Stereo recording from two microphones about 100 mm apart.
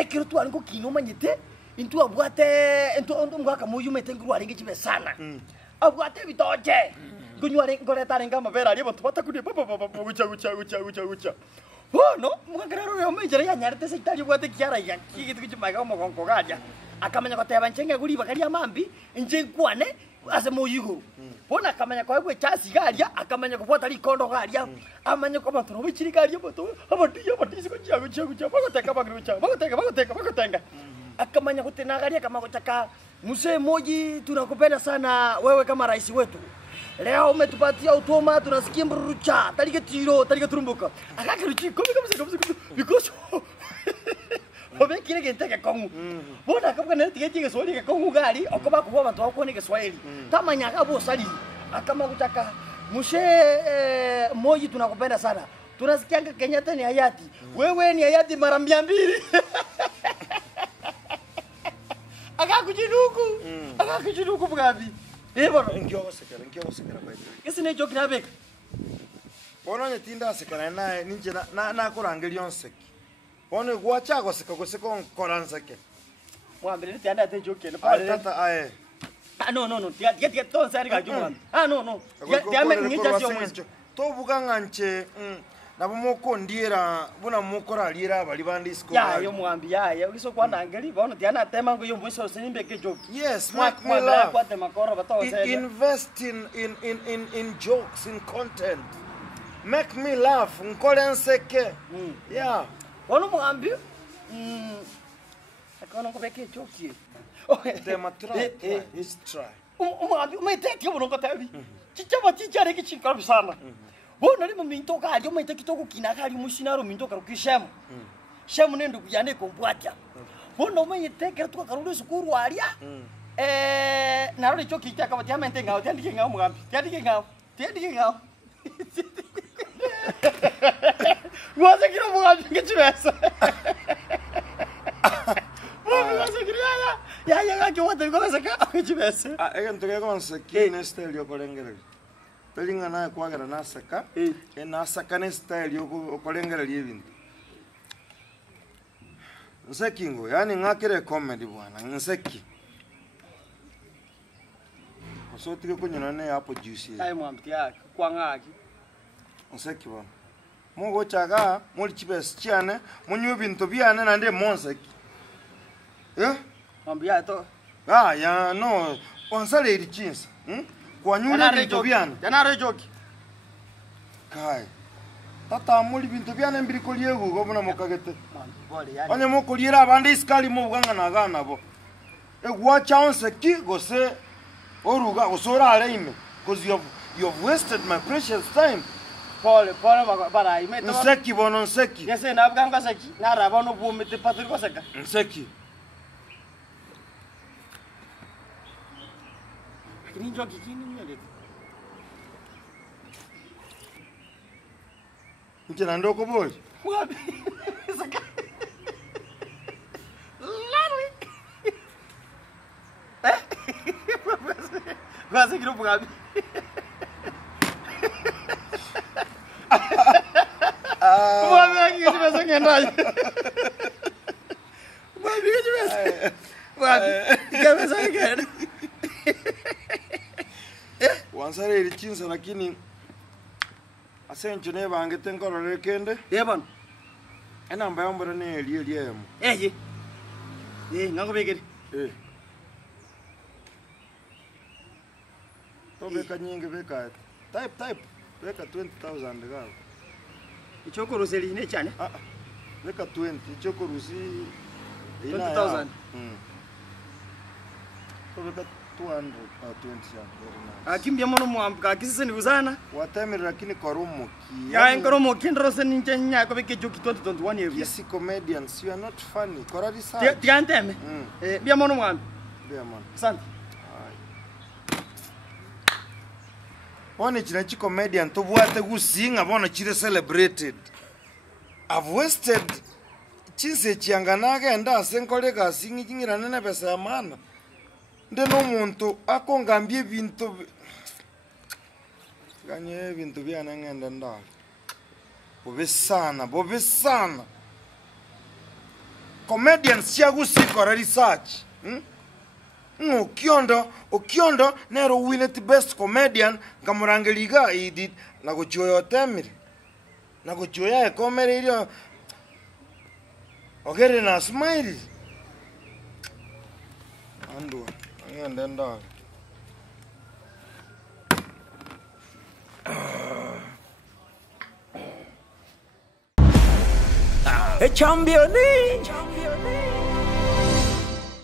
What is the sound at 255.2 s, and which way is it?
A man's voice, centre (ahead or behind).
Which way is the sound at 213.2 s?
10° right (ahead or behind).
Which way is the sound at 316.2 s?
5° left (ahead or behind).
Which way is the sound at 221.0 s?
5° left (ahead or behind).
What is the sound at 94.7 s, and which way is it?
Speech, 5° right (ahead or behind).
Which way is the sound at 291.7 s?
5° left (ahead or behind).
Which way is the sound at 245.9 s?
Centre (ahead or behind).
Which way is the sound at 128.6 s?
5° right (ahead or behind).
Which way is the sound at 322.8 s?
20° right (ahead or behind).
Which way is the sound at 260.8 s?
Centre (ahead or behind).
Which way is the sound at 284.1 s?
5° left (ahead or behind).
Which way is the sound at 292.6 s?
Centre (ahead or behind).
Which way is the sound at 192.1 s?
10° right (ahead or behind).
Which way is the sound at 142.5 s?
Centre (ahead or behind).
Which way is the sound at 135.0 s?
Centre (ahead or behind).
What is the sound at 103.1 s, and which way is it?
A woman's voice, 10° right (ahead or behind).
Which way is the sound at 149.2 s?
Centre (ahead or behind).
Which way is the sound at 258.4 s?
Centre (ahead or behind).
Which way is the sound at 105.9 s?
10° right (ahead or behind).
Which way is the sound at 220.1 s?
10° right (ahead or behind).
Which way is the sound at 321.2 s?
5° right (ahead or behind).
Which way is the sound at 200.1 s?
15° right (ahead or behind).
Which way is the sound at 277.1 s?
Centre (ahead or behind).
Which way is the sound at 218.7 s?
Centre (ahead or behind).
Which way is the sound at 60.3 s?
10° right (ahead or behind).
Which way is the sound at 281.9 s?
Centre (ahead or behind).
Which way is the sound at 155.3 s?
Centre (ahead or behind).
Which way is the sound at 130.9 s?
10° right (ahead or behind).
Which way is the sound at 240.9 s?
5° right (ahead or behind).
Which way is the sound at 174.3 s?
Centre (ahead or behind).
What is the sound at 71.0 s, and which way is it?
A man's voice, centre (ahead or behind).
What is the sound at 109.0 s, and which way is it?
Speech, 5° left (ahead or behind).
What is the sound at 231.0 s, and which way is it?
A man's voice, centre (ahead or behind).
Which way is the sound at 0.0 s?
10° right (ahead or behind).